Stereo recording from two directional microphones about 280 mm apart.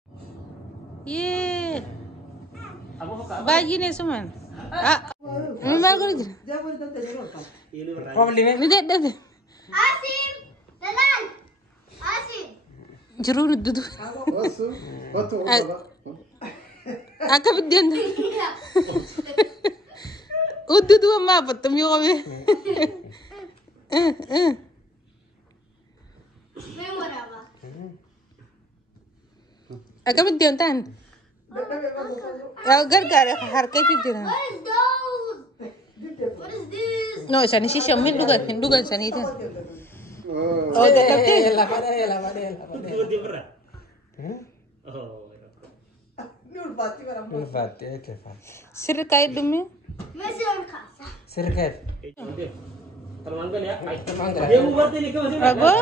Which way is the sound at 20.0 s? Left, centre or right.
Centre.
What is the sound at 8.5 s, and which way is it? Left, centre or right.
Speech, centre.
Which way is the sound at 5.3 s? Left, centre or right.
Left.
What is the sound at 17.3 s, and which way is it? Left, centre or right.
Speech, centre.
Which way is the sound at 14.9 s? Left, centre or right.
Left.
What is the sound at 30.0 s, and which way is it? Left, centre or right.
A woman's voice, centre.